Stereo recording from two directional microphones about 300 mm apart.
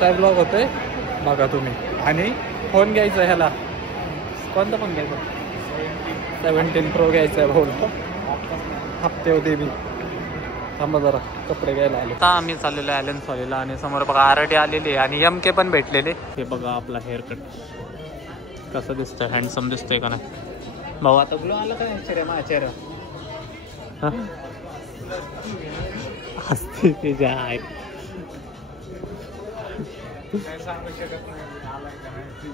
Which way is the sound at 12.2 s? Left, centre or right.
Centre.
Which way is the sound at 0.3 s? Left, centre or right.
Centre.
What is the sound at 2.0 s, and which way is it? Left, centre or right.
Speech, centre.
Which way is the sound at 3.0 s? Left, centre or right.
Centre.